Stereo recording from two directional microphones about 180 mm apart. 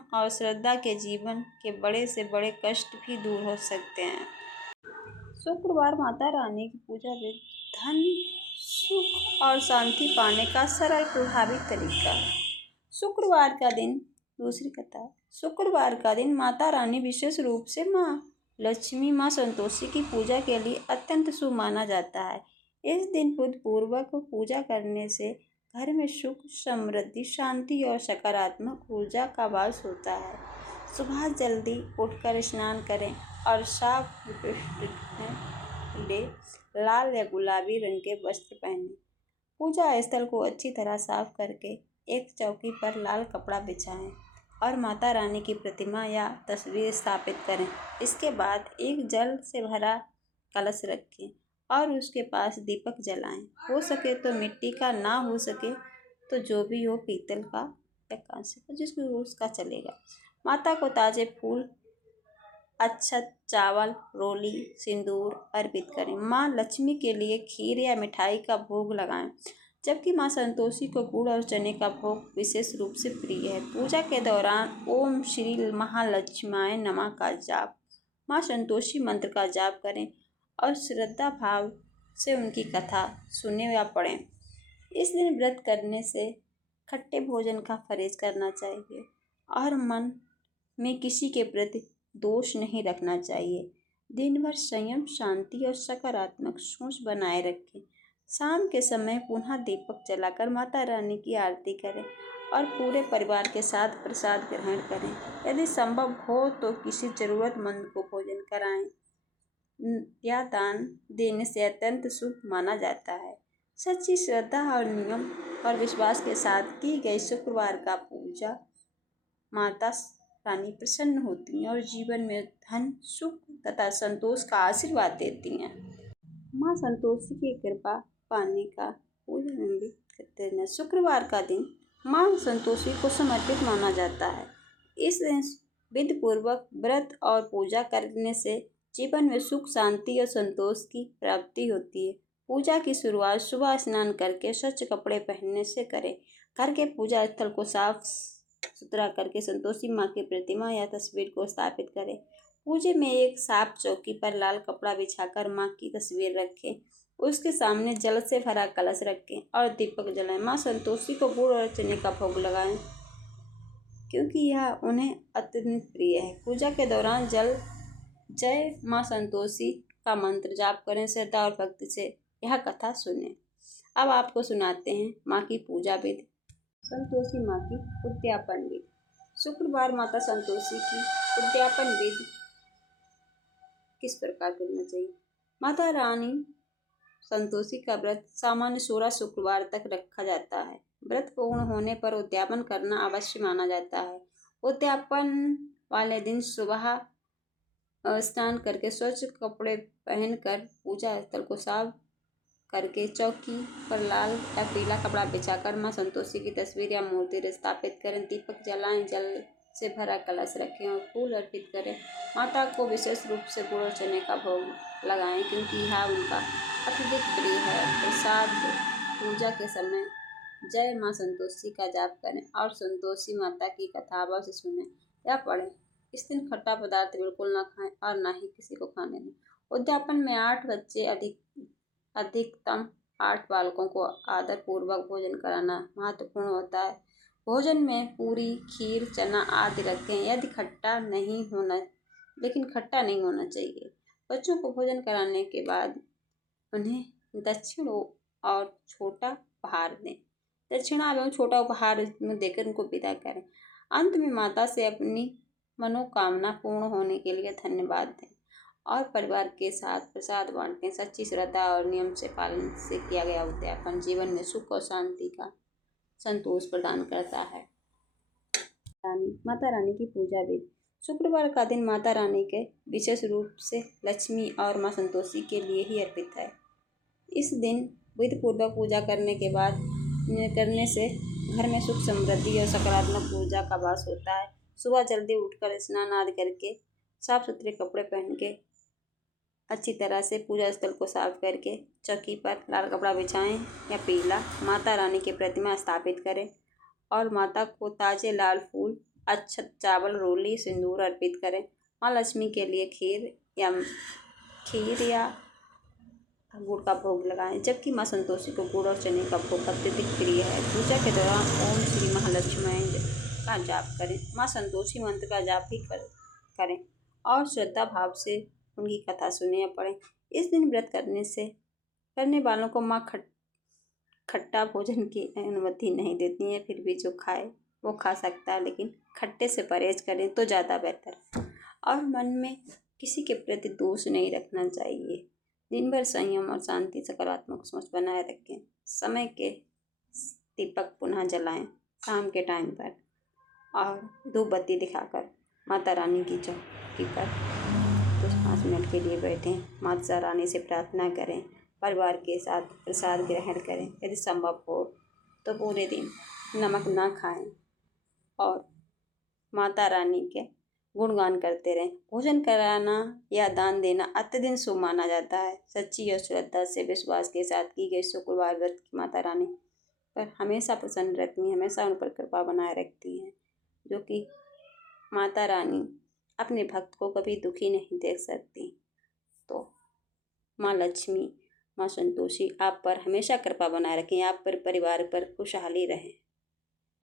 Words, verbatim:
और श्रद्धा के जीवन के बड़े से बड़े कष्ट भी दूर हो सकते हैं। शुक्रवार माता रानी की पूजा में धन, सुख और शांति पाने का सरल प्रभावी तरीका। शुक्रवार का दिन दूसरी कथा। शुक्रवार का दिन माता रानी विशेष रूप से माँ लक्ष्मी, माँ संतोषी की पूजा के लिए अत्यंत शुभ माना जाता है। इस दिन बुद्धपूर्वक पूजा करने से घर में सुख, समृद्धि, शांति और सकारात्मक ऊर्जा का वास होता है। सुबह जल्दी उठकर स्नान करें और साफ ले लाल या गुलाबी रंग के वस्त्र पहनें। पूजा स्थल को अच्छी तरह साफ करके एक चौकी पर लाल कपड़ा बिछाएं और माता रानी की प्रतिमा या तस्वीर स्थापित करें। इसके बाद एक जल से भरा कलश रखें और उसके पास दीपक जलाएं। हो सके तो मिट्टी का, ना हो सके तो जो भी हो पीतल का या कांसे का, जिसको उसका चलेगा। माता को ताज़े फूल, अक्षत, चावल, रोली, सिंदूर अर्पित करें। माँ लक्ष्मी के लिए खीर या मिठाई का भोग लगाएं, जबकि माँ संतोषी को गुड़ और चने का भोग विशेष रूप से प्रिय है। पूजा के दौरान ओम श्री महालक्ष्म्याय नमः का जाप, माँ संतोषी मंत्र का जाप करें और श्रद्धा भाव से उनकी कथा सुने या पढ़ें। इस दिन व्रत करने से खट्टे भोजन का परहेज करना चाहिए और मन में किसी के प्रति दोष नहीं रखना चाहिए। दिन भर संयम, शांति और सकारात्मक सोच बनाए रखें। शाम के समय पुनः दीपक जलाकर माता रानी की आरती करें और पूरे परिवार के साथ प्रसाद ग्रहण करें। यदि संभव हो तो किसी ज़रूरतमंद को भोजन कराएं या दान देने से अत्यंत शुभ माना जाता है। सच्ची श्रद्धा और नियम और विश्वास के साथ की गई शुक्रवार का पूजा माता रानी प्रसन्न होती हैं और जीवन में धन, सुख तथा संतोष का आशीर्वाद देती हैं। माँ संतोषी की कृपा पाने का पूजा में भी करते हैं। शुक्रवार का दिन माँ संतोषी को समर्पित माना जाता है। इस दिन विधिपूर्वक व्रत और पूजा करने से जीवन में सुख, शांति और संतोष की प्राप्ति होती है। पूजा की शुरुआत सुबह स्नान करके स्वच्छ कपड़े पहनने से करें। घर के पूजा स्थल को साफ सुथरा करके संतोषी माँ की प्रतिमा या तस्वीर को स्थापित करें। पूजे में एक साफ चौकी पर लाल कपड़ा बिछाकर माँ की तस्वीर रखें। उसके सामने जल से भरा कलश रखें और दीपक जलाएं। माँ संतोषी को गुड़ और चने का भोग लगाएं, क्योंकि यह उन्हें अत्यंत प्रिय है। पूजा के दौरान जल जय माँ संतोषी का मंत्र जाप करें। श्रद्धा और भक्ति से यह कथा सुनें। अब आपको सुनाते हैं माँ की पूजा विधि। संतोषी माँ की उद्यापन विधि। शुक्रवार माता संतोषी की उद्यापन विधि किस प्रकार करना चाहिए। माता रानी संतोषी का व्रत सामान्य सोलह शुक्रवार तक रखा जाता है। व्रत पूर्ण होने पर उद्यापन करना अवश्य माना जाता है। उद्यापन वाले दिन सुबह स्नान करके स्वच्छ कपड़े पहनकर पूजा स्थल को साफ करके चौकी पर लाल या पीला कपड़ा बिछाकर मां संतोषी की तस्वीर या मूर्ति स्थापित करें। दीपक जलाएं, जल से भरा कलश रखें और फूल अर्पित करें। माता को विशेष रूप से गुड़ और चने का भोग लगाएं क्योंकि यह उनका अत्यधिक प्रिय है। प्रसाद पूजा के समय जय मां संतोषी का जाप करें और संतोषी माता की कथा भाव से सुनें या पढ़ें। इस दिन खट्टा पदार्थ बिल्कुल ना खाएं और ना ही किसी को खाने दें। उद्यापन में आठ बच्चे अधिक अधिकतम आठ बालकों को आदर पूर्वक भोजन कराना महत्वपूर्ण होता है। भोजन में पूरी, खीर, चना आदि रखें। यदि खट्टा नहीं होना लेकिन खट्टा नहीं होना चाहिए। बच्चों को भोजन कराने के बाद उन्हें दक्षिण और छोटा उपहार दें। दक्षिणा एवं छोटा उपहार में देकर उनको विदा करें। अंत में माता से अपनी मनोकामना पूर्ण होने के लिए धन्यवाद दें और परिवार के साथ प्रसाद बांटें। सच्ची श्रद्धा और नियम से पालन से किया गया उद्यापन जीवन में सुख और शांति का संतोष प्रदान करता है। रानी माता रानी की पूजा विधि। शुक्रवार का दिन माता रानी के विशेष रूप से लक्ष्मी और मां संतोषी के लिए ही अर्पित है। इस दिन विधिपूर्वक पूजा करने के बाद करने से घर में सुख, समृद्धि और सकारात्मक ऊर्जा का वास होता है। सुबह जल्दी उठकर स्नान आदि करके साफ सुथरे कपड़े पहन के अच्छी तरह से पूजा स्थल को साफ करके चौकी पर लाल कपड़ा बिछाएं या पीला। माता रानी की प्रतिमा स्थापित करें और माता को ताजे लाल फूल, अक्षत, चावल, रोली, सिंदूर अर्पित करें। माँ लक्ष्मी के लिए खीर या खीर या गुड़ का भोग लगाएं, जबकि माँ संतोषी को गुड़ और चने का भोग अत्यधिक प्रिय है। पूजा के दौरान ओम श्री महालक्ष्मी का जाप करें। माँ संतोषी मंत्र का जाप भी कर, करें और श्रद्धा भाव से उनकी कथा सुने या पढ़ें। इस दिन व्रत करने से करने वालों को माँ खट खट्टा भोजन की अनुमति नहीं देती है। फिर भी जो खाए वो खा सकता है, लेकिन खट्टे से परहेज करें तो ज़्यादा बेहतर है। और मन में किसी के प्रति दोष नहीं रखना चाहिए। दिन भर संयम और शांति, सकारात्मक सोच बनाए रखें। समय के दीपक पुनः जलाएं शाम के टाइम पर और धूप बत्ती दिखाकर माता रानी की चौकी पर कुछ पाँच मिनट के लिए बैठें। माता रानी से प्रार्थना करें। परिवार के साथ प्रसाद ग्रहण करें। यदि संभव हो तो पूरे दिन नमक ना खाएं और माता रानी के गुणगान करते रहें। भोजन कराना या दान देना अत्यधिक शुभ माना जाता है। सच्ची और श्रद्धा से विश्वास के साथ की गई शुक्रवार व्रत की माता रानी पर हमेशा प्रसन्न रहती हैं, हमेशा उन पर कृपा बनाए रखती हैं, जो कि माता रानी अपने भक्त को कभी दुखी नहीं देख सकती। तो माँ लक्ष्मी, माँ संतोषी आप पर हमेशा कृपा बनाए रखें, आप पर, परिवार पर खुशहाली रहें।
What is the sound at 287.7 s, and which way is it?
Speech, 25° left (ahead or behind).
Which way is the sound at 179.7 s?
20° left (ahead or behind).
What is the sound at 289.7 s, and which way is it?
A woman's voice, 15° left (ahead or behind).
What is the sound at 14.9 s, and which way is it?
A woman's voice, 15° left (ahead or behind).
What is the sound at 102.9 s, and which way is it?
Speech, 20° left (ahead or behind).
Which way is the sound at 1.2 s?
30° left (ahead or behind).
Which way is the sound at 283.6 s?
15° left (ahead or behind).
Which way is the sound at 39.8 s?
20° left (ahead or behind).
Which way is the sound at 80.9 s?
20° left (ahead or behind).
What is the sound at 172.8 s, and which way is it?
A woman's voice, 20° left (ahead or behind).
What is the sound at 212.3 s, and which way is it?
Speech, 20° left (ahead or behind).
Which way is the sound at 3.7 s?
45° left (ahead or behind).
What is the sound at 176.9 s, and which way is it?
A woman's voice, 25° left (ahead or behind).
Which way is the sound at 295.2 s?
30° left (ahead or behind).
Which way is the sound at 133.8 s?
15° left (ahead or behind).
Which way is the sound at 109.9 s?
20° left (ahead or behind).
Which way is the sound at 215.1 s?
25° left (ahead or behind).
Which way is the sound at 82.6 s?
30° left (ahead or behind).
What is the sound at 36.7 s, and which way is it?
A woman's voice, 20° left (ahead or behind).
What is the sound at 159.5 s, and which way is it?
Speech, 15° left (ahead or behind).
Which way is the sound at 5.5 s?
20° left (ahead or behind).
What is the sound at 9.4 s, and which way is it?
A woman's voice, 20° left (ahead or behind).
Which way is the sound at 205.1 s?
25° left (ahead or behind).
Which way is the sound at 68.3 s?
25° left (ahead or behind).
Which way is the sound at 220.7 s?
25° left (ahead or behind).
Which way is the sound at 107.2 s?
20° left (ahead or behind).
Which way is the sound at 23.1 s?
15° left (ahead or behind).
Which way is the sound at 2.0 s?
45° left (ahead or behind).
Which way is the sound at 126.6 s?
20° left (ahead or behind).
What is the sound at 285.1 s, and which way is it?
Speech, 30° left (ahead or behind).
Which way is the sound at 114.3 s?
20° left (ahead or behind).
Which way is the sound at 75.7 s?
25° left (ahead or behind).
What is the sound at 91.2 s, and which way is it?
Speech, 30° left (ahead or behind).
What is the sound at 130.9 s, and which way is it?
A woman's voice, 15° left (ahead or behind).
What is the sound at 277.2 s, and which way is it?
A woman's voice, 15° left (ahead or behind).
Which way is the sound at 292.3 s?
20° left (ahead or behind).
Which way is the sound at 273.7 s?
20° left (ahead or behind).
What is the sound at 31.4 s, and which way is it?
A woman's voice, 15° left (ahead or behind).